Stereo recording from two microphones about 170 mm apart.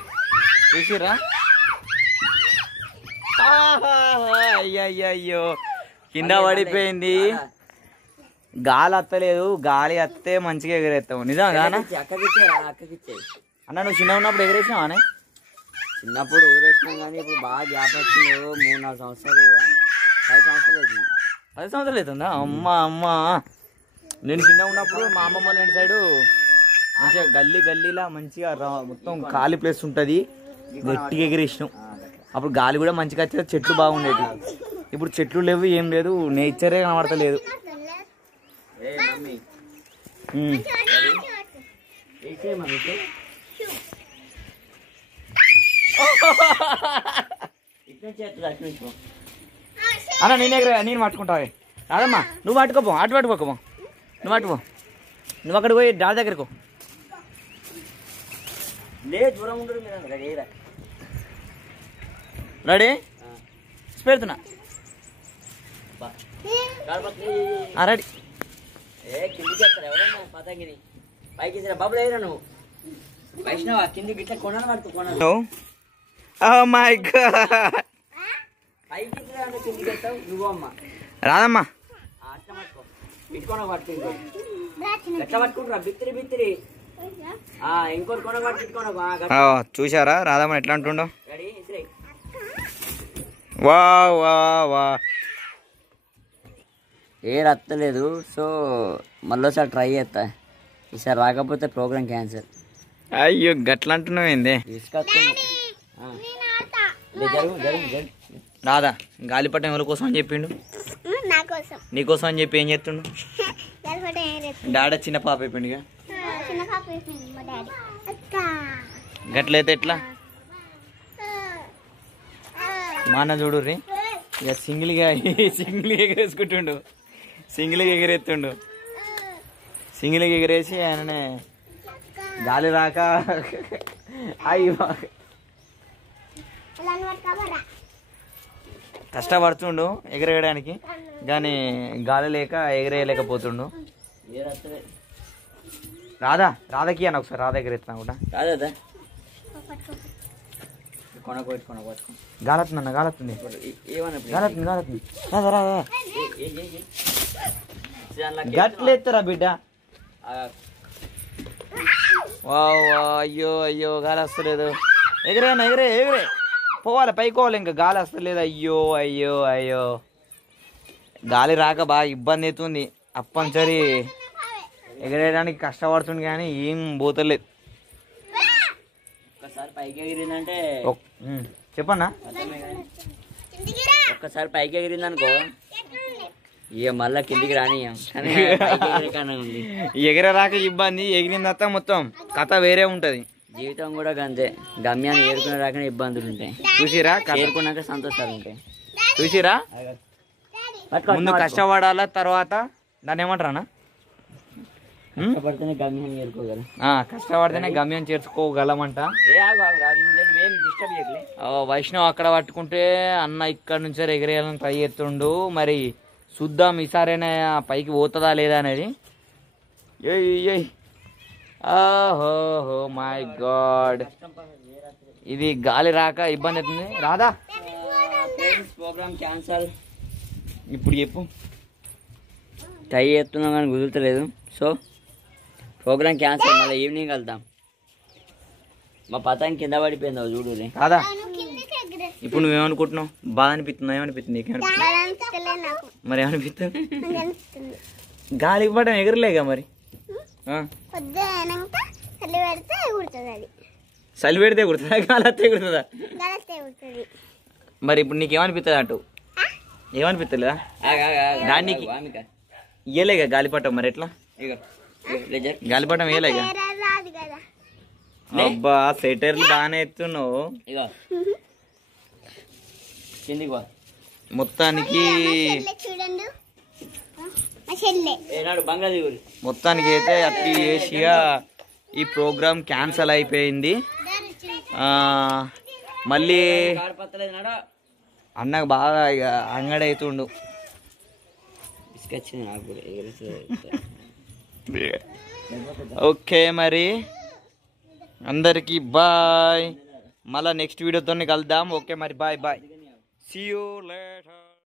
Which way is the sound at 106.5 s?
25° right (ahead or behind).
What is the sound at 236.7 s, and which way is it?
A child's voice, 30° right (ahead or behind).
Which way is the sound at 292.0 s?
55° right (ahead or behind).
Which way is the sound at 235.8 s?
25° right (ahead or behind).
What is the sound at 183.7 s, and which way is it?
A child's voice, 65° right (ahead or behind).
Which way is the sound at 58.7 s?
10° left (ahead or behind).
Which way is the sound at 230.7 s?
40° left (ahead or behind).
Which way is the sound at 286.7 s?
45° right (ahead or behind).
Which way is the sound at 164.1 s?
20° left (ahead or behind).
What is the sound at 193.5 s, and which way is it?
Speech, 25° right (ahead or behind).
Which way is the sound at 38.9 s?
90° right.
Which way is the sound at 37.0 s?
25° right (ahead or behind).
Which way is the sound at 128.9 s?
25° left (ahead or behind).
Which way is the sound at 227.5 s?
40° right (ahead or behind).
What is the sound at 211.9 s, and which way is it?
Speech, 5° left (ahead or behind).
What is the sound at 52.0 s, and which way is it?
A man's voice, 15° right (ahead or behind).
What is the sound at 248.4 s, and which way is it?
Speech, centre (ahead or behind).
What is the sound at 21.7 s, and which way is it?
Speech, 5° left (ahead or behind).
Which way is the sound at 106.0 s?
35° right (ahead or behind).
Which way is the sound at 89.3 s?
Centre (ahead or behind).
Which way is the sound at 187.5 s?
30° right (ahead or behind).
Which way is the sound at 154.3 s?
15° left (ahead or behind).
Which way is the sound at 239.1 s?
30° right (ahead or behind).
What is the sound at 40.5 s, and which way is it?
Children playing, 90° right.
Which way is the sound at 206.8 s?
5° left (ahead or behind).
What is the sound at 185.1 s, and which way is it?
Children playing, 60° right (ahead or behind).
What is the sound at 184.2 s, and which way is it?
Speech, 25° right (ahead or behind).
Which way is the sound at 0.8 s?
20° left (ahead or behind).